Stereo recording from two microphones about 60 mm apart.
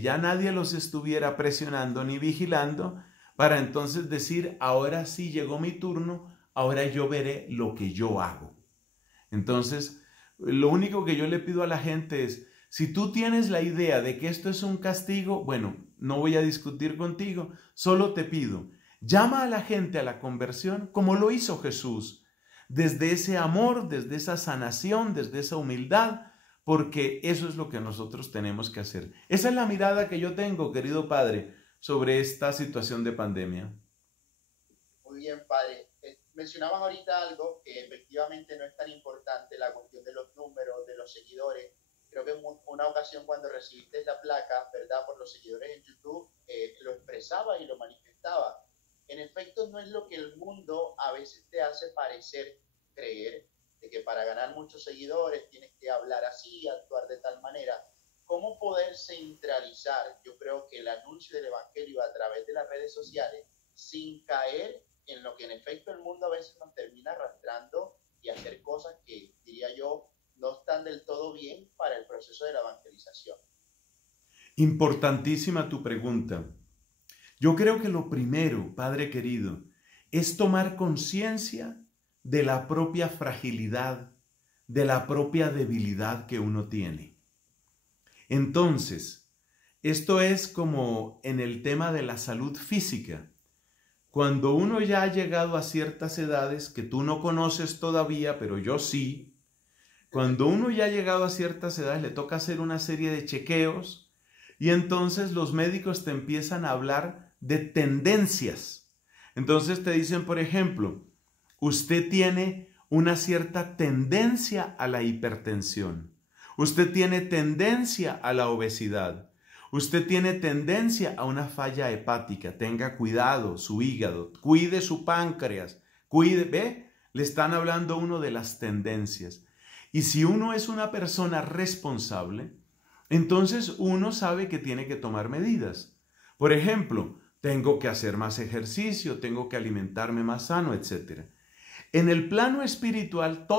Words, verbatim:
ya nadie los estuviera presionando ni vigilando, para entonces decir, ahora sí llegó mi turno, ahora yo veré lo que yo hago. Entonces, lo único que yo le pido a la gente es, si tú tienes la idea de que esto es un castigo, bueno, no voy a discutir contigo, solo te pido, llama a la gente a la conversión como lo hizo Jesús, desde ese amor, desde esa sanación, desde esa humildad, porque eso es lo que nosotros tenemos que hacer. Esa es la mirada que yo tengo, querido Padre, sobre esta situación de pandemia. Muy bien, Padre. Mencionabas ahorita algo que efectivamente no es tan importante, la cuestión de los números, de los seguidores. Creo que en una ocasión cuando recibiste la placa, ¿verdad?, por los seguidores en YouTube, eh, lo expresaba y lo manifestaba. En efecto, no es lo que el mundo a veces te hace parecer creer, de que para ganar muchos seguidores tienes que hablar así, actuar de tal manera. ¿Cómo poder centralizar, yo creo, que el anuncio del Evangelio a través de las redes sociales sin caer en lo que en efecto el mundo a veces nos termina arrastrando y hacer cosas que, diría yo, no están del todo bien para el proceso de la evangelización? Importantísima tu pregunta. Yo creo que lo primero, Padre querido, es tomar conciencia de la propia fragilidad, de la propia debilidad que uno tiene. Entonces, esto es como en el tema de la salud física. Cuando uno ya ha llegado a ciertas edades que tú no conoces todavía, pero yo sí, cuando uno ya ha llegado a ciertas edades le toca hacer una serie de chequeos y entonces los médicos te empiezan a hablar de tendencias. Entonces te dicen, por ejemplo, usted tiene una cierta tendencia a la hipertensión, usted tiene tendencia a la obesidad, usted tiene tendencia a una falla hepática, tenga cuidado su hígado, cuide su páncreas, cuide, ¿ve? Le están hablando a uno de las tendencias. Y si uno es una persona responsable, entonces uno sabe que tiene que tomar medidas. Por ejemplo, tengo que hacer más ejercicio, tengo que alimentarme más sano, etcétera. En el plano espiritual, todo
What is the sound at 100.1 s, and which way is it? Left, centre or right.
A man's voice, centre.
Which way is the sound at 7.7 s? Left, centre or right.
Left.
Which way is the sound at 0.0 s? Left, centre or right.
Left.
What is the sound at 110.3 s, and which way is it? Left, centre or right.
A man's voice, left.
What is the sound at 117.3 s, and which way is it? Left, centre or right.
Speech, centre.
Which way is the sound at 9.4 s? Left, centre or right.
Left.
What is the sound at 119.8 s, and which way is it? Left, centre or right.
Speech, centre.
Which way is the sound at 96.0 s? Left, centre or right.
Centre.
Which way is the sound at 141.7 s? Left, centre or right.
Left.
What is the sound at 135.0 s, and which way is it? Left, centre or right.
Speech, left.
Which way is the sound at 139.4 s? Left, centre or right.
Left.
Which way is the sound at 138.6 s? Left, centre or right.
Centre.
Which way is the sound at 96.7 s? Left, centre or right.
Left.